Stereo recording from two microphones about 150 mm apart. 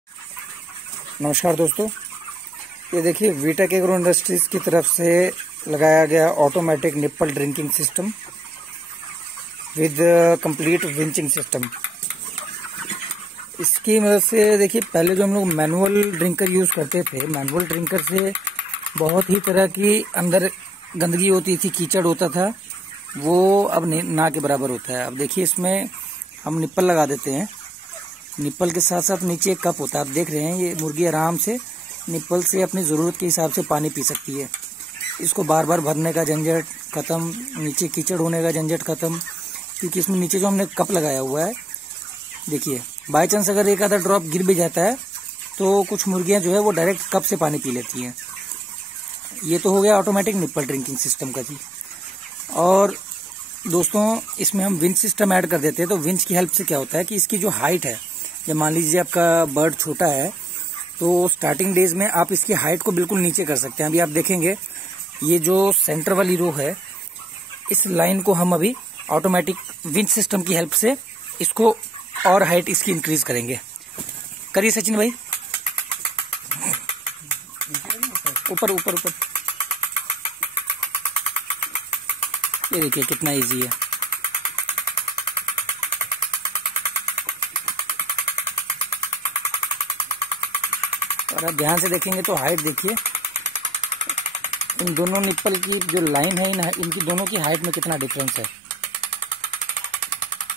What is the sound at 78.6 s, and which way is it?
Speech, 5° right (ahead or behind).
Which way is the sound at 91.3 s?
15° right (ahead or behind).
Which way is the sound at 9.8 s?
10° right (ahead or behind).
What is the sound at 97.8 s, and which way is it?
Speech, 50° right (ahead or behind).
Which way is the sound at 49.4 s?
5° right (ahead or behind).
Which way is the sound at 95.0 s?
25° right (ahead or behind).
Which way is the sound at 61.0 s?
10° right (ahead or behind).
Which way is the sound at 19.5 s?
10° right (ahead or behind).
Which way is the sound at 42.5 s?
5° right (ahead or behind).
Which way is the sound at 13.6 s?
5° right (ahead or behind).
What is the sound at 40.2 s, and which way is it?
Speech, 5° right (ahead or behind).